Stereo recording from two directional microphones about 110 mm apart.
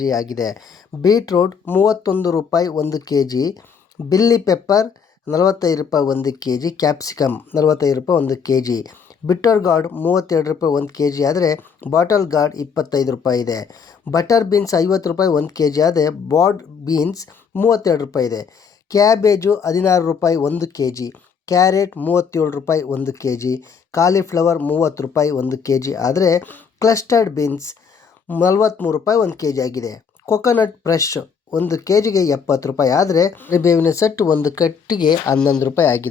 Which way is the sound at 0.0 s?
35° left (ahead or behind).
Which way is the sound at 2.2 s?
30° left (ahead or behind).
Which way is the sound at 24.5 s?
20° left (ahead or behind).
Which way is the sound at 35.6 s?
25° left (ahead or behind).